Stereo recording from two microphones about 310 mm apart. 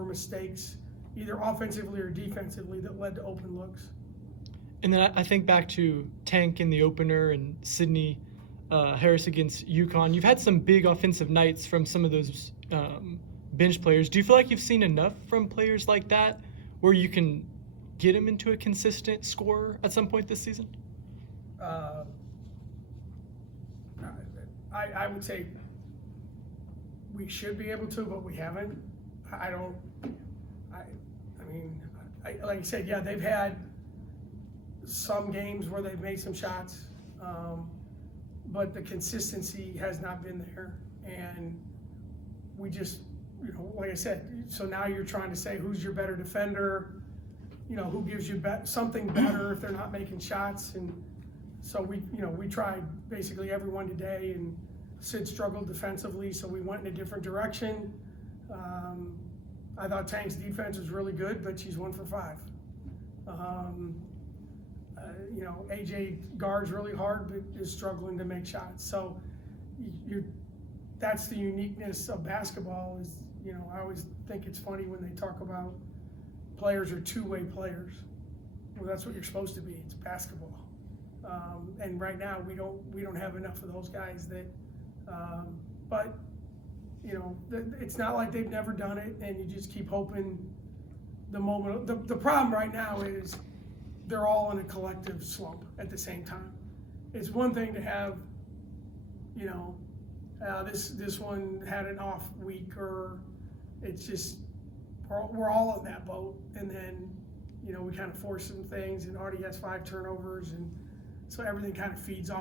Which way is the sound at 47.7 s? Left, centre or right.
Centre.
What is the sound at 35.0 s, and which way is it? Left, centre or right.
Speech, centre.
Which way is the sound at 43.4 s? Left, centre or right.
Centre.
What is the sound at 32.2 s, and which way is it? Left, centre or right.
Speech, centre.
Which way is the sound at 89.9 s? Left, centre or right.
Centre.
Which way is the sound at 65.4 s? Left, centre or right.
Centre.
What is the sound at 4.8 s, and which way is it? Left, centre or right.
Speech, right.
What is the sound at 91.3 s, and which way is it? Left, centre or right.
A man's voice, centre.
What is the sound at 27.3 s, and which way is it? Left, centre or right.
Speech, centre.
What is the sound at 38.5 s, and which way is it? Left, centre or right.
A woman's voice, centre.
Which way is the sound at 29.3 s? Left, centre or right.
Centre.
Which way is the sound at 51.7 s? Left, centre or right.
Centre.